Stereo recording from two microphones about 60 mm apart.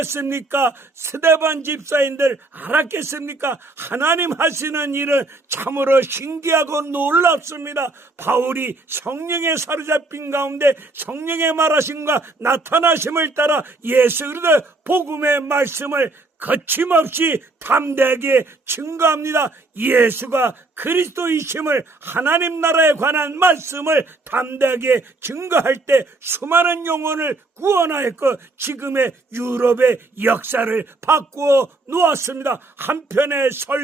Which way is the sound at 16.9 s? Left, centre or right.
Right.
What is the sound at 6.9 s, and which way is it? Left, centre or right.
A man's voice, right.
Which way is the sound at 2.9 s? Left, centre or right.
Right.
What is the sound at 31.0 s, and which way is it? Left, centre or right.
A man's voice, right.